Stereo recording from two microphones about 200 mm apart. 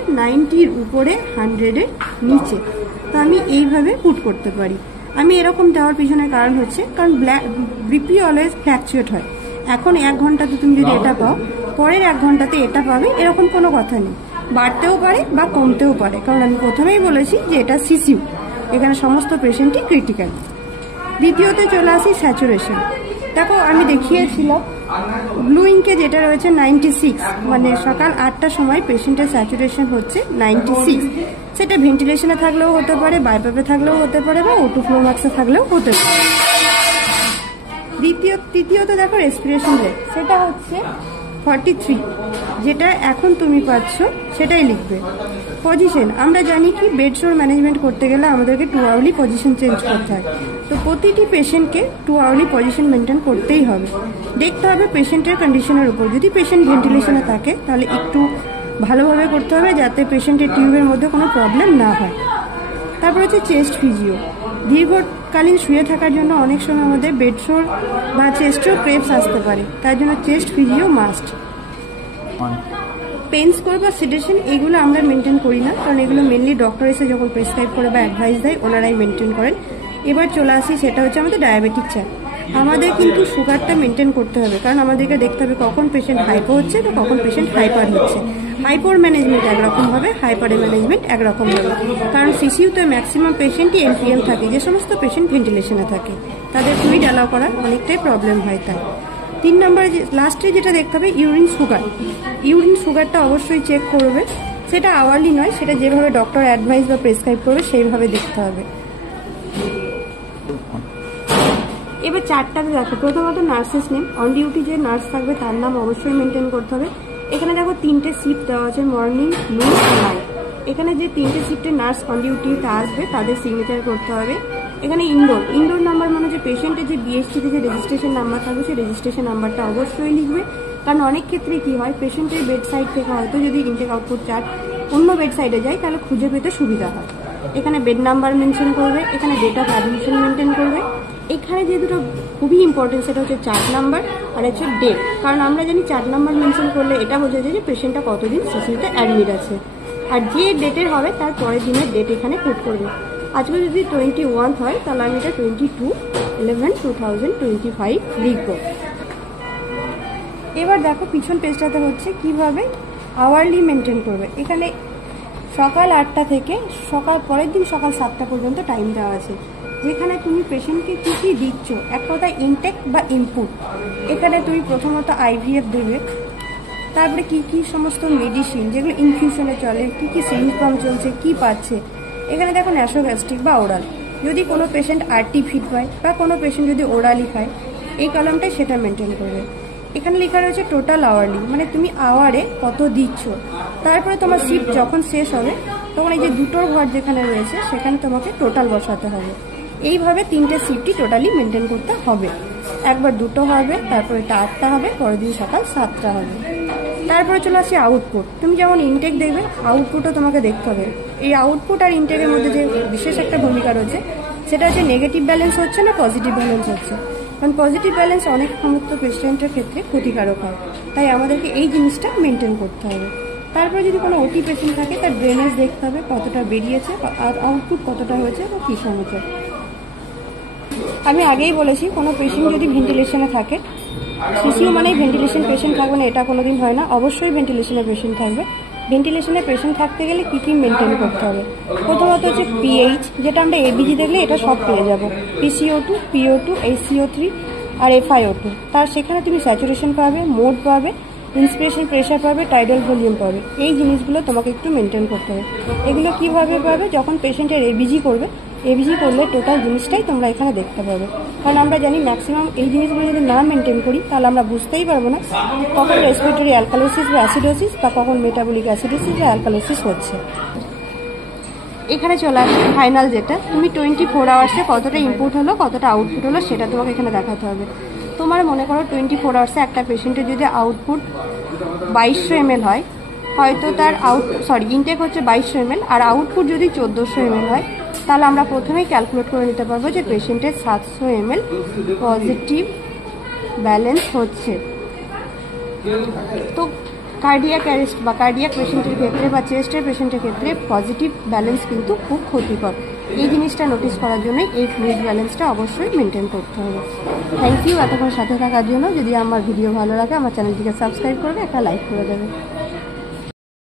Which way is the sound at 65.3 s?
65° right (ahead or behind).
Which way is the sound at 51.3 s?
65° right (ahead or behind).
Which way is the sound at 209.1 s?
50° right (ahead or behind).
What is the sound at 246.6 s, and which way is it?
A woman's voice, 30° right (ahead or behind).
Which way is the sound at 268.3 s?
30° right (ahead or behind).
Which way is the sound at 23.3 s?
65° right (ahead or behind).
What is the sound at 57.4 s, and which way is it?
A woman's voice, 65° right (ahead or behind).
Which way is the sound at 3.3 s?
60° right (ahead or behind).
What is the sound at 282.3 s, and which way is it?
A woman's voice, centre (ahead or behind).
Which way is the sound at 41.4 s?
60° right (ahead or behind).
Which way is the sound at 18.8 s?
55° right (ahead or behind).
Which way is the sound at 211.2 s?
50° right (ahead or behind).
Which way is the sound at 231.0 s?
30° right (ahead or behind).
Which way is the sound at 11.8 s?
65° right (ahead or behind).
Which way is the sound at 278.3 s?
Centre (ahead or behind).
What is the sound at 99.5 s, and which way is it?
A woman's voice, 60° right (ahead or behind).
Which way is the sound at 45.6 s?
70° right (ahead or behind).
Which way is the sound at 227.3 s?
50° right (ahead or behind).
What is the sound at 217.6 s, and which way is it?
A woman's voice, 50° right (ahead or behind).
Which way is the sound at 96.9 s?
55° right (ahead or behind).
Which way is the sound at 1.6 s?
60° right (ahead or behind).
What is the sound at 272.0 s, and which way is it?
A woman's voice, 5° left (ahead or behind).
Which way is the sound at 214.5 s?
45° right (ahead or behind).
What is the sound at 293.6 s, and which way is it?
A woman's voice, centre (ahead or behind).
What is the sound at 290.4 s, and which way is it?
A woman's voice, 5° left (ahead or behind).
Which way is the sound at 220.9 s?
45° right (ahead or behind).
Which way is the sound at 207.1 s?
55° right (ahead or behind).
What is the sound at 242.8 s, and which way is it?
A woman's voice, 30° right (ahead or behind).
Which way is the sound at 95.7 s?
65° right (ahead or behind).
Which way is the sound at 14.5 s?
60° right (ahead or behind).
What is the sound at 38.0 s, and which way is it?
A woman's voice, 70° right (ahead or behind).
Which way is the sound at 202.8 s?
45° right (ahead or behind).